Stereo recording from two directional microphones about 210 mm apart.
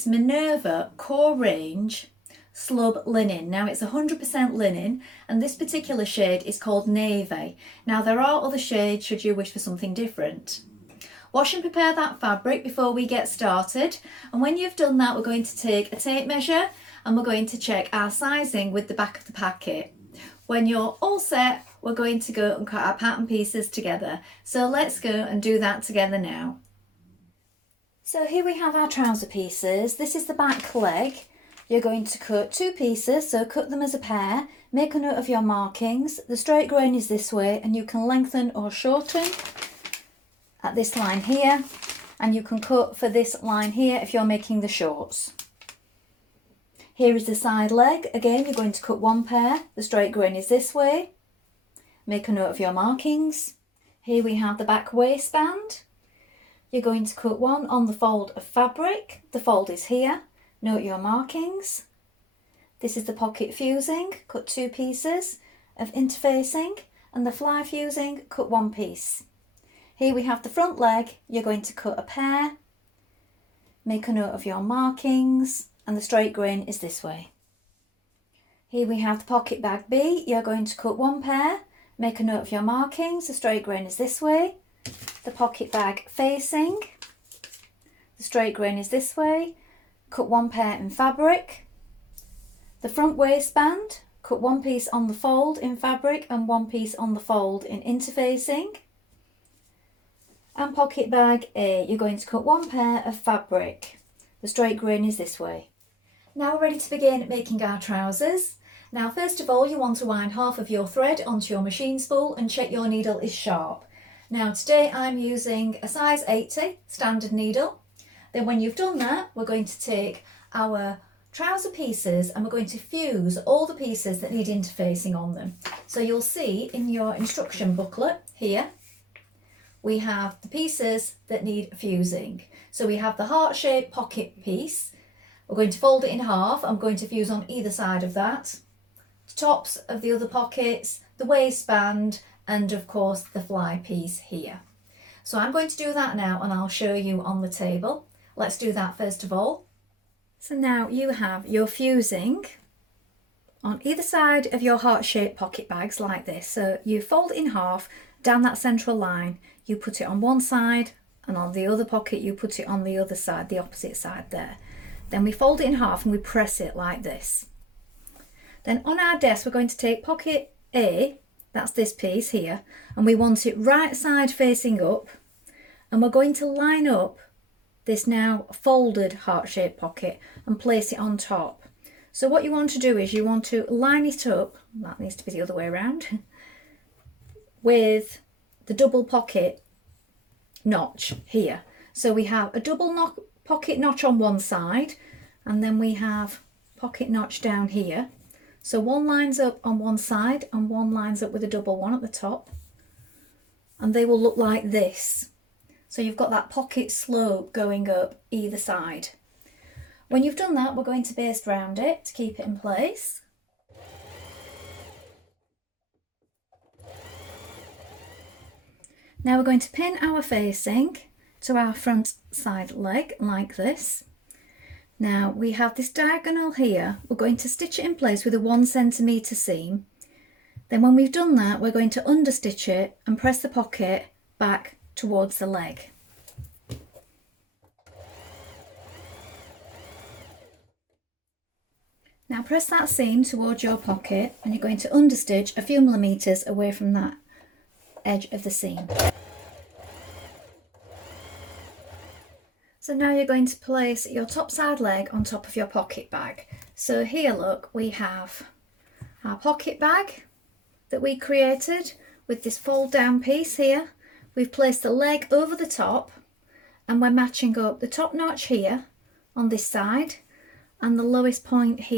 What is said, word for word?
Minerva Core Range Slub Linen. Now it's one hundred percent linen, and this particular shade is called Navy. Now there are other shades should you wish for something different. Wash and prepare that fabric before we get started, and when you've done that we're going to take a tape measure and we're going to check our sizing with the back of the packet. When you're all set, we're going to go and cut our pattern pieces together. So let's go and do that together now. So here we have our trouser pieces. This is the back leg. You're going to cut two pieces, so cut them as a pair. Make a note of your markings. The straight grain is this way, and you can lengthen or shorten at this line here, and you can cut for this line here if you're making the shorts. Here is the side leg. Again, you're going to cut one pair. The straight grain is this way. Make a note of your markings. Here we have the back waistband. You're going to cut one on the fold of fabric. The fold is here. Note your markings. This is the pocket fusing. Cut two pieces of interfacing, and the fly fusing, cut one piece. Here we have the front leg. You're going to cut a pair. Make a note of your markings, and the straight grain is this way. Here we have the pocket bag B. You're going to cut one pair. Make a note of your markings. The straight grain is this way. The pocket bag facing. The straight grain is this way. Cut one pair in fabric. The front waistband. Cut one piece on the fold in fabric and one piece on the fold in interfacing. And pocket bag A, you're going to cut one pair of fabric. The straight grain is this way. Now we're ready to begin making our trousers. Now first of all you want to wind half of your thread onto your machine spool and check your needle is sharp. Now today I'm using a size eighty standard needle. Then when you've done that, we're going to take our trouser pieces and we're going to fuse all the pieces that need interfacing on them. So you'll see in your instruction booklet here, we have the pieces that need fusing. So we have the heart-shaped pocket piece. We're going to fold it in half. I'm going to fuse on either side of that. The tops of the other pockets, the waistband, and of course the fly piece here. So I'm going to do that now and I'll show you on the table. Let's do that first of all. So now you have your fusing on either side of your heart-shaped pocket bags like this. So you fold it in half down that central line. You put it on one side and on the other pocket you put it on the other side, the opposite side there. Then we fold it in half and we press it like this. Then on our desk we're going to take pocket A, that's this piece here, and we want it right side facing up, and we're going to line up this now folded heart-shaped pocket and place it on top. So what you want to do is you want to line it up, that needs to be the other way around, with the double pocket notch here. So we have a double no- pocket notch on one side, and then we have pocket notch down here. So one lines up on one side and one lines up with a double one at the top, and they will look like this. So you've got that pocket slope going up either side. When you've done that, we're going to baste round it to keep it in place. Now we're going to pin our facing to our front side leg like this. Now we have this diagonal here. We're going to stitch it in place with a one centimetre seam. Then when we've done that, we're going to understitch it and press the pocket back towards the leg. Now press that seam towards your pocket and you're going to understitch a few millimetres away from that edge of the seam. So now you're going to place your top side leg on top of your pocket bag. So here look, we have our pocket bag that we created with this fold down piece here. We've placed the leg over the top and we're matching up the top notch here on this side and the lowest point here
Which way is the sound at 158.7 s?
45° right (ahead or behind).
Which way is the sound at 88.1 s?
10° left (ahead or behind).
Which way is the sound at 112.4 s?
20° right (ahead or behind).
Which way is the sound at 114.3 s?
15° right (ahead or behind).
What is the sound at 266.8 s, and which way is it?
Speech, 45° right (ahead or behind).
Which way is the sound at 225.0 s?
50° right (ahead or behind).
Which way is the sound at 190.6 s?
45° right (ahead or behind).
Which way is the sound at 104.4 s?
25° left (ahead or behind).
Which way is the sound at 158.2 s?
45° right (ahead or behind).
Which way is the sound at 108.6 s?
15° right (ahead or behind).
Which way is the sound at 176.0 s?
45° right (ahead or behind).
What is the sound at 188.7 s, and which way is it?
Speech, 45° right (ahead or behind).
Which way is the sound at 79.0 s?
15° left (ahead or behind).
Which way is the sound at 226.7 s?
50° right (ahead or behind).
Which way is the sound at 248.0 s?
20° right (ahead or behind).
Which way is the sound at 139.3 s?
15° right (ahead or behind).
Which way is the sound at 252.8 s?
50° right (ahead or behind).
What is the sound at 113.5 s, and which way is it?
A woman's voice, 5° right (ahead or behind).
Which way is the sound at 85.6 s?
10° left (ahead or behind).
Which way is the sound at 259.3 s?
40° right (ahead or behind).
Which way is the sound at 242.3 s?
55° right (ahead or behind).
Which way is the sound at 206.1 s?
40° right (ahead or behind).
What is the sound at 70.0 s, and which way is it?
Speech, 15° left (ahead or behind).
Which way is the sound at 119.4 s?
15° right (ahead or behind).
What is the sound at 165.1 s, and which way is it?
Speech, 50° right (ahead or behind).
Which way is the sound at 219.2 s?
50° right (ahead or behind).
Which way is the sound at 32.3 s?
15° left (ahead or behind).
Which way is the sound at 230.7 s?
45° right (ahead or behind).